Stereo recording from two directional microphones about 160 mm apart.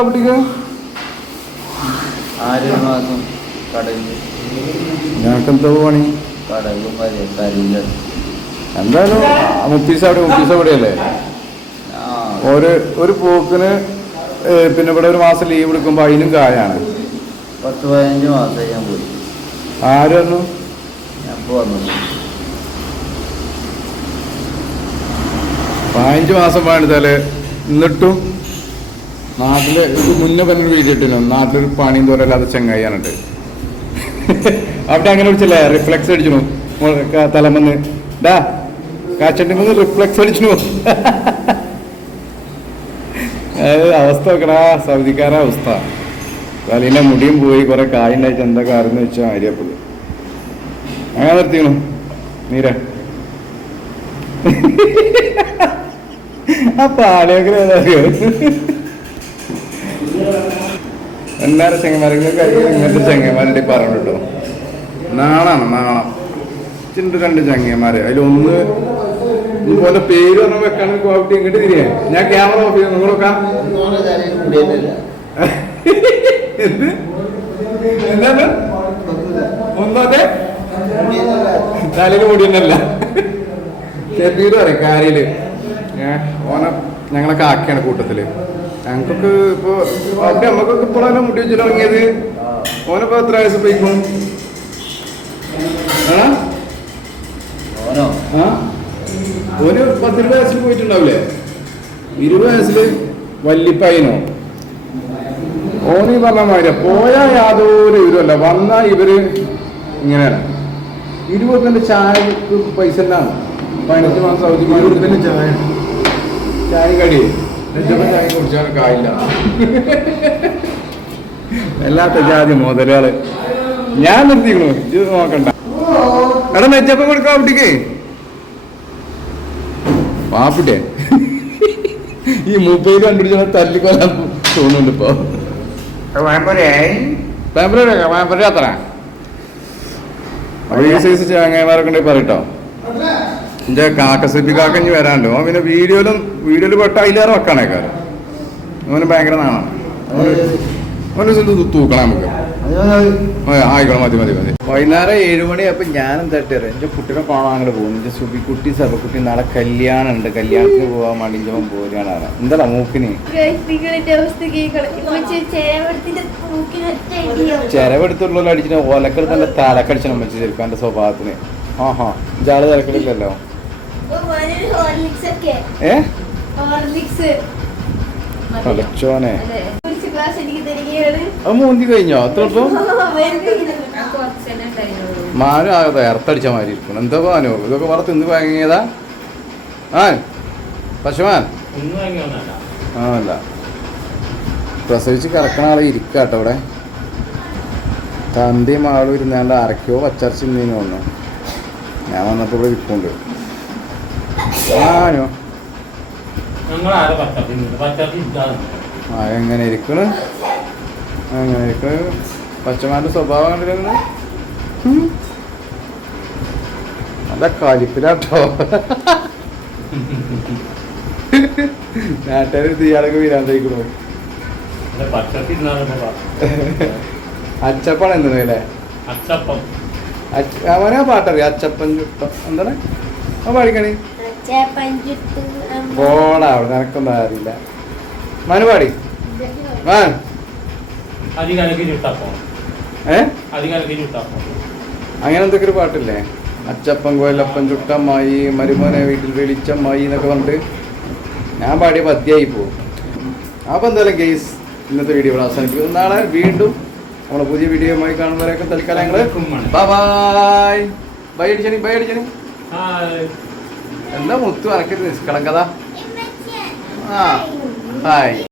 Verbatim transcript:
ഞങ്ങൾക്കെന്തോ പണി എന്തായാലും മുപ്പീസ് അവിടെ മുപ്പീസ് അവിടെയല്ലേ ഒരു ഒരു പോക്കിന് പിന്നെ ഇവിടെ ഒരു മാസം ലീവ് എടുക്കുമ്പോൾ അതിനും കായാണ്. പത്ത് പതിനഞ്ച് മാസം ഞാൻ പോയി. ആര് വന്നു? ഞാൻ വന്നു പതിനഞ്ച് മാസം പണിതാല് എന്നിട്ടും നാട്ടില് ഇത് മുന്നേ പറഞ്ഞൊരു വീഡിയോ ഇട്ടില്ല. നാട്ടിലൊരു പണിയും തോരല്ലാതെ ചെങ്ങായിയാണിട്ട് അവിടെ അങ്ങനെ വിളിച്ചല്ലേ റിഫ്ലെക്സ് അടിച്ചു തലമന്ന് ഡാ കാച്ചൻ്റെ മുന്ന് റിഫ്ലെക്സ് അടിച്ചു. അവസ്ഥ നോക്കടാ സൗദിക്കാര അവസ്ഥ. തലീൻ്റെ മുടിയും പോയി കുറെ കായുണ്ടായിട്ട് എന്താ കാര്യം എന്ന് വെച്ചാൽ ആര്യപ്പുള്ളി അങ്ങനെ നിർത്തിക്കണു നീര ആ പാലയൊക്കെ ഏതാറിയോ എല്ലാവരും ചെങ്ങന്മാരെങ്കിലും കഴിയും. ഇങ്ങനത്തെ ചെങ്ങന്മാരുടെ പറഞ്ഞു കേട്ടോ നാണാണ് നാണം. ചിണ്ട് രണ്ട് ചങ്ങന്മാര് അതിലൊന്ന് ഇതുപോലെ പേര് പറഞ്ഞ വെക്കാണ് ക്വാളിറ്റി ഇങ്ങോട്ട് തിരികെ. ഞാൻ ക്യാമറ ഓഫ് ചെയ്ത് നിങ്ങൾ നോക്കാം. എന്ത് എന്താണ് ഒന്നോട്ടെ തലയിൽ മുടിയൊന്നല്ല ചെപ്പീര് പറയും കാര്യയില് ഓന ഞങ്ങളെ കാക്കയാണ് കൂട്ടത്തില്. ഞങ്ങൾക്കൊക്കെ ഇപ്പൊ അവിടെ നമ്മക്കൊക്കെ ഇപ്പോഴാണ് മുടി വെച്ചിട്ട് ഇറങ്ങിയത്. ഓനപ്പോ എത്ര വയസ്സ് പോയിക്കും? ഓന് പത്തിരുപത് വയസ്സിൽ പോയിട്ടുണ്ടാവില്ലേ? ഇരുപത് വയസ്സില് വല്ലിപ്പയിനോ ഓന് പറഞ്ഞ മാതിരി പോയാൽ യാതൊരു ഇവരുമല്ല. വന്നാൽ ഇവര് ഇങ്ങനെയാണ്. ഇരുപത്തിൻ്റെ ചായക്ക് പൈസ എല്ലാം പതിനഞ്ച് മാസം സൗദി ഇരുപത്തിൻ്റെ ചായ ചായ കടി ചായ കുടിച്ചാൽ കായില്ല. എല്ലാത്ത ജാതി മുതലാള് ഞാൻ നിർത്തിക്കണു. ഇത് നോക്കണ്ട എടാ നെച്ചപ്പം കൊടുക്കാം കുട്ടിക്ക് പാപ്പിട്ടെ. ഈ മൂപ്പയിൽ കണ്ടുപിടിച്ച തല്ലിക്കൊല്ലാൻ തോന്നുന്നുണ്ട് ഇപ്പൊ. അത്ര അപ്പൊ ഈ സൈസ് ചങ്ങന്മാരൊക്കെ ഉണ്ടെങ്കിൽ പറയട്ടോ. എന്റെ കാക്ക സിപ്പി കാക്കഞ്ഞ് വരാണ്ടോ. പിന്നെ വീഡിയോയിലും വീഡിയോയിൽ പെട്ട അതിലേറെ വെക്കാണേക്കാരം. അവന് ഭയങ്കര നാണാണ്. അവന് തൂക്കണം നമുക്ക്. ആയിക്കോളാം മതി മതി മതി. വൈകുന്നേരം ഏഴു മണിയപ്പോൾ ഞാനും തട്ടിയറ എൻ്റെ കുട്ടീനെ കാണാൻ അങ്ങോട്ട് പോകും. എൻ്റെ സുബിക്കുട്ടി സബക്കുട്ടി നാളെ കല്യാണം ഉണ്ട്. കല്യാണത്തിന് പോകാൻ വേണ്ടി ഞാൻ പോലെയാണ്. എന്താ മൂക്കിന് ചെരവെടുത്തുള്ള അടിച്ചിട്ട് ഓലക്കെടുത്ത് എൻ്റെ തലക്കടിച്ചാൽ വെച്ച് ചെറുക്കാൻ എൻ്റെ സ്വഭാവത്തിന്. ആഹാ ജാള് തിരക്കില്ലല്ലോ. ഏ കളച്ചോനെ അത് മൂന്തി കഴിഞ്ഞോ? അത്ര മാനും ആകെ ഇറത്തടിച്ച മാതിരി ഇരിക്കണം. എന്താ മാനോ ഇതൊക്കെ പറ തിന്ന് വാങ്ങിയതാ? ആ പശുമാൻ ആ അല്ല പ്രസവിച്ച് കിടക്കണ ആളെ ഇരിക്കാട്ടോ ഇവിടെ. തന്തിയും ആളും ഇരുന്നാണ്ട് അരക്കോ പച്ചരച്ച് ഇന്നേനും വന്നു. ഞാൻ വന്നപ്പോൾ ഇവിടെ ഇരിപ്പുണ്ട്. ആനോ ആ എങ്ങനെ ഇരിക്കണ് എങ്ങനെ ഇരിക്കണ്? പച്ചമാരുടെ സ്വഭാവം കണ്ടിരുന്നു. അല്ല കലിപ്പിലാട്ടോ നാട്ടുകാരെടുത്ത് ഇയാളൊക്കെ വീരാന്തരിക്കണു. അച്ചപ്പാണ് എന്താണ് അല്ലേ? അവനാ പാട്ടറിയാം. അച്ചപ്പൻ ചുട്ട എന്താണ് ആ പാടിക്കണി പോടാ അവിടെ നിനക്കൊന്നും അറിയില്ല. മനു പാടി അങ്ങനെ എന്തൊക്കെ ഒരു പാട്ടില്ലേ? അച്ചപ്പൻ കോയലപ്പൻ ചുട്ടമ്മായി മരുമോനെ വീട്ടിൽ വിളിച്ചമ്മായി എന്നൊക്കെ പറഞ്ഞിട്ട് ഞാൻ പാടിയ പദ്യമായി പോകും. അപ്പം എന്തായാലും കേസ് ഇന്നത്തെ വീഡിയോ ഇവിടെ അവസാനിപ്പിക്കും. നാളെ വീണ്ടും നമ്മളെ പുതിയ വീഡിയോയുമായി കാണുന്നവരൊക്കെ തൽക്കാലം ഞങ്ങള് ബൈ ബൈ അടിച്ചണി ബൈ അടിച്ചണി. എന്താ മുത്തു അനക്കൊരു നിഷ്കളങ്കത. ആ ഹായ്.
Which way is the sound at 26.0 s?
Centre (ahead or behind).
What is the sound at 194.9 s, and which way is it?
Speech, 25° left (ahead or behind).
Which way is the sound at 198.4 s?
25° left (ahead or behind).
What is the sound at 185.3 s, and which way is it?
Speech, centre (ahead or behind).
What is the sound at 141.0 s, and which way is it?
A man's voice, 15° left (ahead or behind).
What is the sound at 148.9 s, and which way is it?
A man's voice, 15° left (ahead or behind).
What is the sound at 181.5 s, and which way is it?
Speech, 10° left (ahead or behind).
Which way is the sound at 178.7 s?
Centre (ahead or behind).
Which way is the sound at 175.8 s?
5° left (ahead or behind).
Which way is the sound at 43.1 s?
Centre (ahead or behind).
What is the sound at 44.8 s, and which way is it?
A man's voice, centre (ahead or behind).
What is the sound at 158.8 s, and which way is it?
Speech, 10° left (ahead or behind).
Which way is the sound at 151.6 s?
35° left (ahead or behind).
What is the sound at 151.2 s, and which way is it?
A man's voice, 25° left (ahead or behind).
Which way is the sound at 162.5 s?
Centre (ahead or behind).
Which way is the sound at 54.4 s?
5° left (ahead or behind).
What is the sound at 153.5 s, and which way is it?
A man's voice, 25° left (ahead or behind).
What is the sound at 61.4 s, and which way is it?
A man's voice, centre (ahead or behind).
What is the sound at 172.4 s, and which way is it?
Speech, 25° left (ahead or behind).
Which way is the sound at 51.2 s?
5° left (ahead or behind).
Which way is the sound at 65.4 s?
20° left (ahead or behind).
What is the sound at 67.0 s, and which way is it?
A man's voice, 15° left (ahead or behind).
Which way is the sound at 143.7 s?
15° left (ahead or behind).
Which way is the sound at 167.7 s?
5° left (ahead or behind).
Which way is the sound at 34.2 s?
5° left (ahead or behind).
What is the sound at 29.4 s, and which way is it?
A man's voice, 35° left (ahead or behind).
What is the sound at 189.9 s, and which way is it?
Speech, centre (ahead or behind).